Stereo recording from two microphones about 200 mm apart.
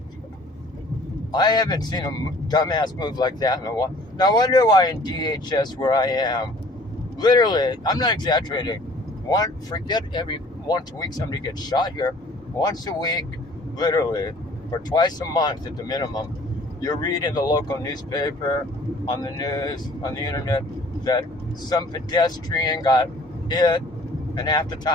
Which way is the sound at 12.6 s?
20° left (ahead or behind).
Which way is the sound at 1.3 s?
20° left (ahead or behind).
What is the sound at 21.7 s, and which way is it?
Speech, 20° left (ahead or behind).